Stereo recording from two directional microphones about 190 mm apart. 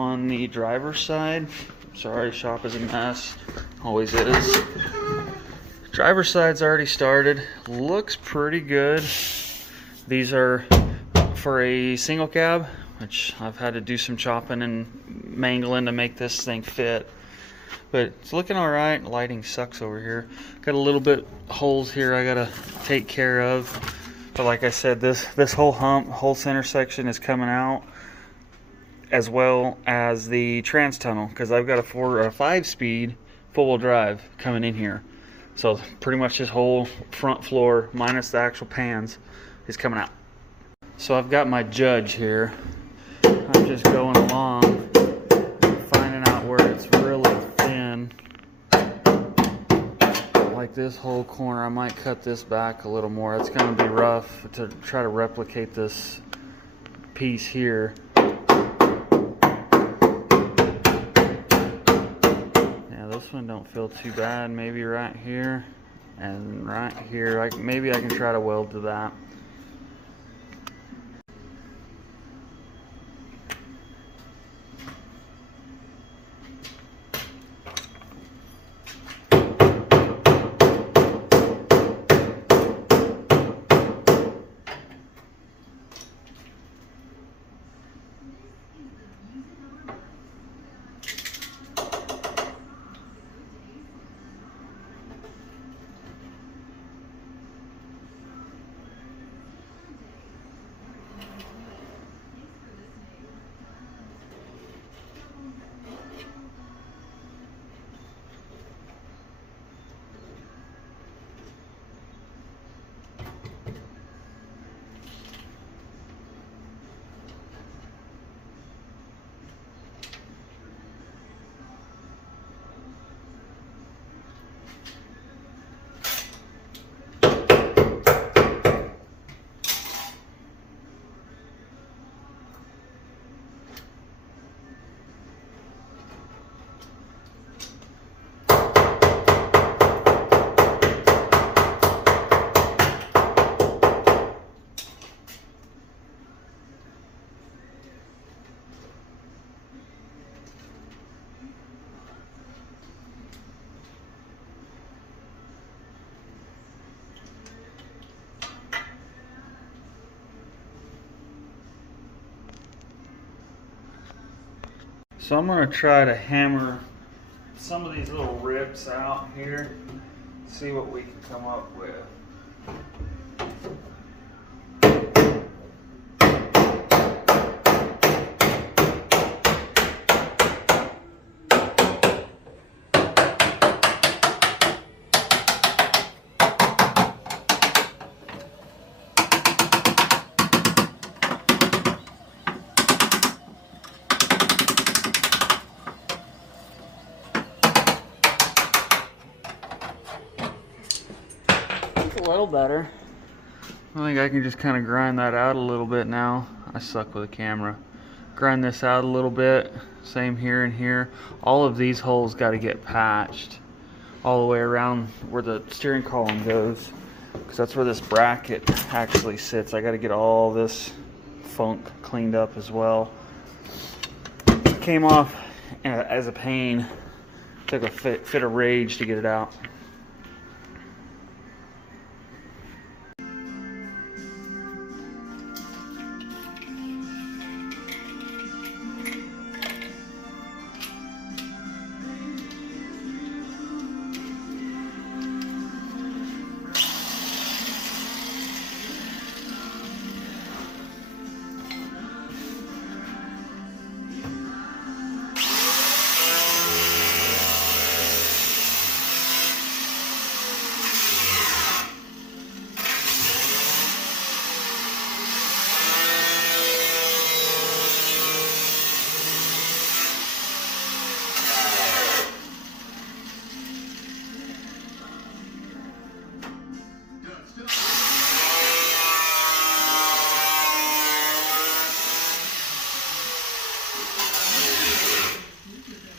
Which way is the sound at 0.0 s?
5° right (ahead or behind).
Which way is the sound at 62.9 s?
10° right (ahead or behind).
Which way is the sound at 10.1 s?
10° right (ahead or behind).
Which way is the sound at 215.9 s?
15° left (ahead or behind).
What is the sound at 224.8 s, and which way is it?
Speech, 10° left (ahead or behind).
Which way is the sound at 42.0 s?
20° right (ahead or behind).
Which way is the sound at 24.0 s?
Centre (ahead or behind).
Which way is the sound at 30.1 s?
10° left (ahead or behind).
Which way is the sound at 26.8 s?
Centre (ahead or behind).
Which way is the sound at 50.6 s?
20° right (ahead or behind).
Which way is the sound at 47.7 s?
10° right (ahead or behind).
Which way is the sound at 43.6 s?
5° right (ahead or behind).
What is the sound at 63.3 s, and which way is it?
Speech, 10° right (ahead or behind).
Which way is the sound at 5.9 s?
Centre (ahead or behind).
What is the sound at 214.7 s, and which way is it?
Speech, centre (ahead or behind).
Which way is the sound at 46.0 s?
10° right (ahead or behind).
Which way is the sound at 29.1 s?
Centre (ahead or behind).